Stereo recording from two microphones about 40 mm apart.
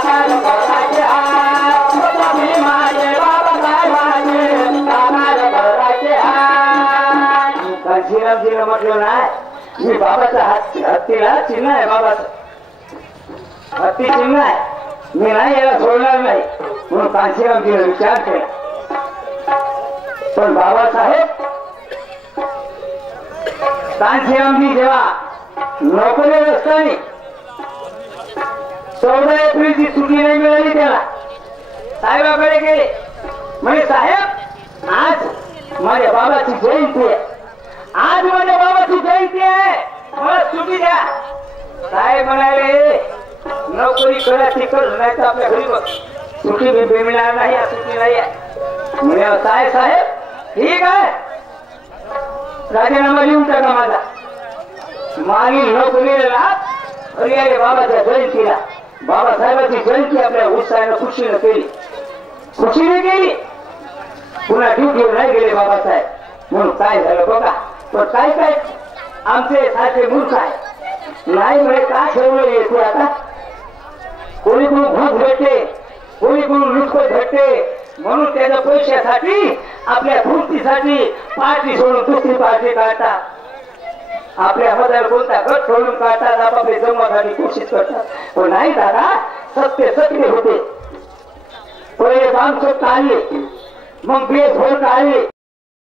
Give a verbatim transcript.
म्हटलं नाही मी बाबाचा हत्तीला चिन्ह आहे बाबाचा हत्ती चिन्ह आहे मी नाही याला सोडणार नाही म्हणून कांशीरामजीला विचार केला पण बाबासाहेब कांशीरामजी जेव्हा नोकरीवर असताना चौदा एप्रिलची सुट्टी नाही मिळाली त्याला साहेबाकडे गेले म्हणजे साहेब आज माझ्या बाबाची जयंती आहे आज माझ्या बाबाची जयंती आहे मला सुट्टी द्या साहेब म्हणाले नोकरी करायची कर नाही तर आपल्या घरी बघ सुट्टी मी मिळणार नाही सुट्टी नाही आहे म्हणजे साहेब साहेब ठीक आहे राजीनामा लिहून टाका माझा मागील नोकरीला घरी आले बाबाच्या जयंतीला बाबासाहेबांची जयंती आपल्या उत्साहानं खुशीनं केली खुशीने केली पुन्हा ड्युटीवर नाही गेले बाबासाहेब म्हणून काय झालं बघा पण काय काय आमचे सारखे मूर्ख आहे नाही म्हणे का ठेवलं येते आता कोणी कोणी भूक भेटते कोणी कोणी लुटखोट भेटते म्हणून त्याच्या पैशासाठी आपल्या खुर्चीसाठी पार्टी सोडून दुसरी पार्टी काढतात आपल्या मधाला कोणता गट सोडून काढतात आपापले जमवासाठी कोशिश करतात पण नाही दादा सत्य सत्य होते पहिले बांधसोड काढले मग बेस भर काढले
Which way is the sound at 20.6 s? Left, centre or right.
Left.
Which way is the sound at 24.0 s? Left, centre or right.
Left.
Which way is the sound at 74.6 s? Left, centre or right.
Left.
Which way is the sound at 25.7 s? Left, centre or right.
Centre.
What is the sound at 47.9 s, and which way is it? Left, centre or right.
Music, centre.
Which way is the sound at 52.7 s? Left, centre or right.
Left.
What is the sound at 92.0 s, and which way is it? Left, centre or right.
A man's voice, left.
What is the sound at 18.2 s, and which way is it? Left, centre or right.
Music, centre.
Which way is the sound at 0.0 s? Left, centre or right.
Centre.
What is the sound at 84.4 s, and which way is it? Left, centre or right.
A man's voice, left.